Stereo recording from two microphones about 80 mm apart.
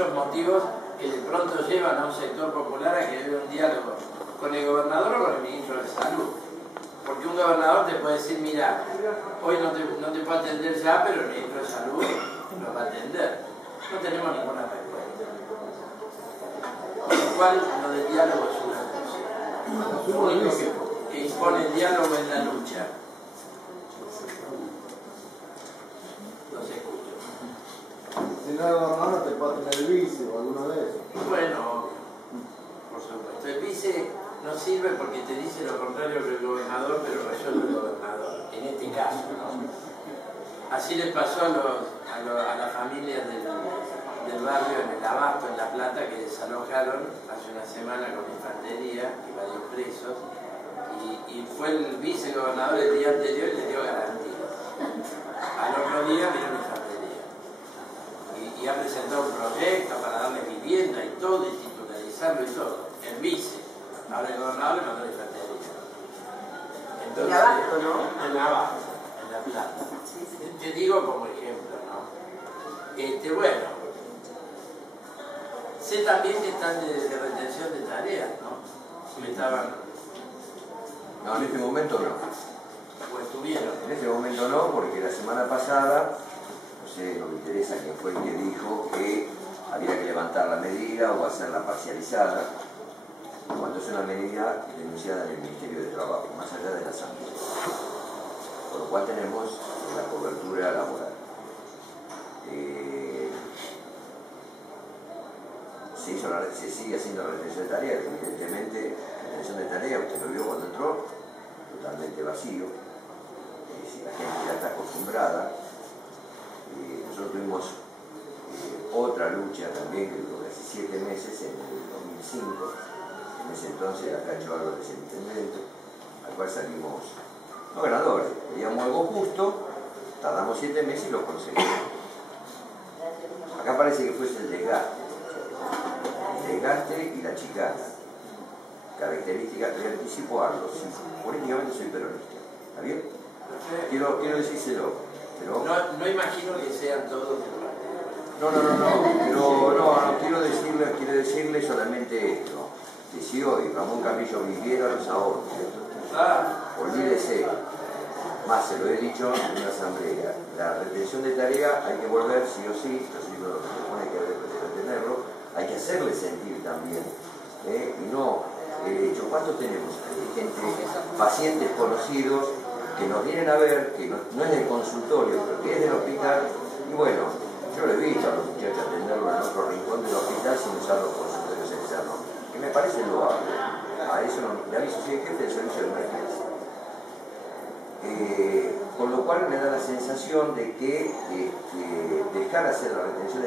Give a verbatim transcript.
Los motivos que de pronto llevan a un sector popular a que haya un diálogo con el gobernador o con el ministro de Salud. Porque un gobernador te puede decir, mira, hoy no te, no te puedo atender ya, pero el ministro de Salud lo va a atender. No tenemos ninguna respuesta. Con lo cual, lo del diálogo es una cosa. Lo único que, que impone el diálogo es la lucha. Los escucho. Si no, el gobernador te puede tener el vice o alguno de esos. Bueno, por supuesto. El vice no sirve porque te dice lo contrario que el gobernador, pero resuelve el gobernador, en este caso, ¿no? Así les pasó a, los, a, los, a las familias del, del barrio en el Abasto, en La Plata, que desalojaron hace una semana con infantería y varios presos, y, y fue el vicegobernador el día anterior y le dio garantía. Al otro día vino infantería. Y, y ha presentado un proyecto para darle vivienda y todo, y titularizarlo y todo. El vice. Ahora el gobernador le mandó la infantería. Entonces, en Abasto, ¿no? En Abasto, en La Plata. Sí, sí. Te digo como ejemplo, ¿no? Este, bueno, sé también que están de, de retención de tareas, ¿no? Sí. Estaban... No, en este momento no. ¿O estuvieron? En este momento no, porque la semana pasada, no sé, no me interesa quién fue el que dijo que había que levantar la medida o hacerla parcializada, cuando es una medida denunciada en el Ministerio de Trabajo, más allá de la sanción. Por lo cual tenemos la cobertura laboral. Eh, se, hizo la, se sigue haciendo la retención de tareas, evidentemente la retención de tareas, usted lo vio cuando entró, totalmente vacío. Eh, si la gente ya está acostumbrada. Eh, nosotros tuvimos eh, otra lucha también que duró diecisiete meses en el dos mil cinco. En ese entonces acá Cacho Álvarez el intendente, al cual salimos no ganadores, pedíamos algo justo, tardamos siete meses y lo conseguimos. Acá parece que fuese el desgaste, el desgaste y la chicana. Característica, le anticipo algo, sí, políticamente soy peronista, ¿está bien? Quiero, quiero decírselo, pero... No, no imagino que sean todos del partido. No, no, no, no, pero no, no, quiero decirle, quiero decirle solamente esto. Que si hoy Ramón Carrillo viviera los ahorros, olvídese, más se lo he dicho en una asamblea, la retención de tarea hay que volver sí o sí, yo soy uno de los que supone que debe retenerlo, hay que hacerle sentir también, ¿eh? Y no el hecho, ¿cuántos tenemos? Gente, pacientes conocidos que nos vienen a ver, que no, no es del consultorio, pero que es del hospital, y bueno, yo lo he visto a los muchachos atenderlo en otro rincón del hospital sin usar los consultorios externos. Que me parece loable. A eso no, le aviso, soy el jefe del servicio de emergencia. Eh, con lo cual me da la sensación de que este, dejar hacer la retención de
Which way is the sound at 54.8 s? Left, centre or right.
Centre.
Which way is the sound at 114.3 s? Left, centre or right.
Centre.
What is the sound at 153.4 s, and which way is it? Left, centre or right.
Speech, left.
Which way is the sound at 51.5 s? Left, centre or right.
Centre.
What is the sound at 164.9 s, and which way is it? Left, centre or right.
A man's voice, centre.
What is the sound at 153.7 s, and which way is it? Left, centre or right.
Speech, centre.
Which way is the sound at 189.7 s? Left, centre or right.
Centre.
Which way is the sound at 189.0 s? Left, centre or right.
Centre.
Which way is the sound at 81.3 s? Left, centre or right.
Centre.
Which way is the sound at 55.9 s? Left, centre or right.
Centre.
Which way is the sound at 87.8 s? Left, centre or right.
Centre.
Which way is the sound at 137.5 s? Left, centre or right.
Centre.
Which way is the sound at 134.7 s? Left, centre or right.
Centre.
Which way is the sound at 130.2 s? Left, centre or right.
Centre.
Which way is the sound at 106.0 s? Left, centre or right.
Centre.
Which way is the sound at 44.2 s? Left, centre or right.
Centre.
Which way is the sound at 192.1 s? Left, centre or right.
Centre.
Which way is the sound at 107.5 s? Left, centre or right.
Centre.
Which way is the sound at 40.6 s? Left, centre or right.
Centre.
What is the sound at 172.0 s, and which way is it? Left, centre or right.
A man's voice, centre.